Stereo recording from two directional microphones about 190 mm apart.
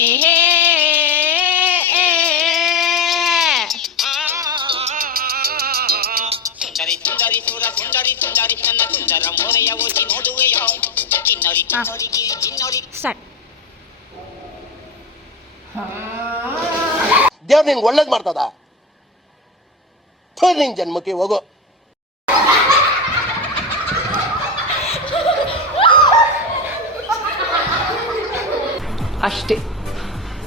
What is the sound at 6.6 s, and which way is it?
Music, centre (ahead or behind).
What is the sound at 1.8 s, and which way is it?
Baby cry, 10° left (ahead or behind).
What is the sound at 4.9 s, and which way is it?
Music, 50° right (ahead or behind).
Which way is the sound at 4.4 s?
20° right (ahead or behind).